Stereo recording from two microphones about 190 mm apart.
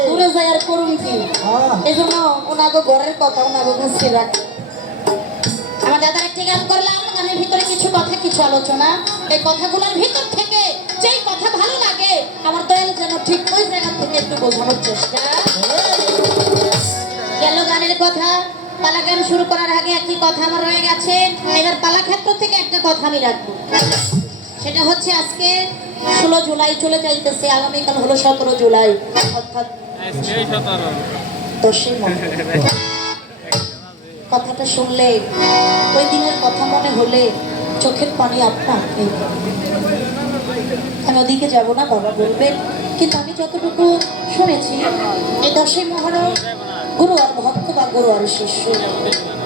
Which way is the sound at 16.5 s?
40° right (ahead or behind).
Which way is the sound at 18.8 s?
40° right (ahead or behind).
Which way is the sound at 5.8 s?
40° right (ahead or behind).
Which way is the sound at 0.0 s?
40° right (ahead or behind).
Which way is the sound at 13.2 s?
40° right (ahead or behind).